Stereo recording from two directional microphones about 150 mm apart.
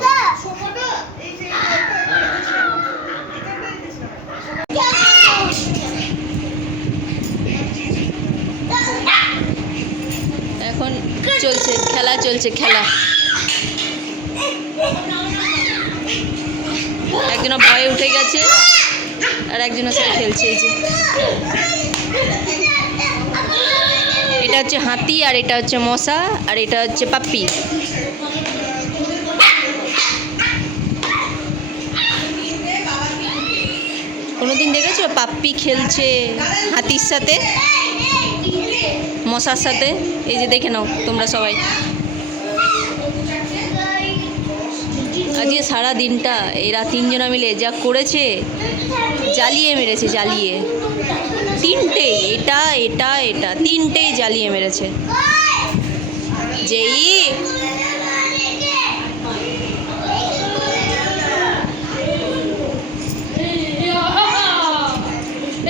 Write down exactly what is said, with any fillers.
এখন চলছে খেলা, চলছে খেলা। একজন ভয়ে উঠে গেছে আর একজনের সাথে খেলছে। এই যে এটা হচ্ছে হাতি, আর এটা হচ্ছে মশা, আর এটা হচ্ছে পাপ্পি। কোনোদিন দেখেছো পাপ্পি খেলছে হাতির সাথে, মশার সাথে? এই যে দেখে নাও তোমরা সবাই। আজকে সারা দিনটা এরা তিনজনা মিলে যা করেছে, জ্বালিয়ে মেরেছে, জ্বালিয়ে তিনটেই, এটা এটা এটা তিনটেই জ্বালিয়ে মেরেছে। যেই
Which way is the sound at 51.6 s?
15° right (ahead or behind).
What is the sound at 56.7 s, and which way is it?
A child's voice, 35° right (ahead or behind).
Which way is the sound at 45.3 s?
20° right (ahead or behind).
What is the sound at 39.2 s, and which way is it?
A woman's voice, 5° right (ahead or behind).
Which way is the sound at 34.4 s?
25° right (ahead or behind).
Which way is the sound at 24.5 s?
15° right (ahead or behind).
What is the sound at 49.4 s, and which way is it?
A woman's voice, 20° right (ahead or behind).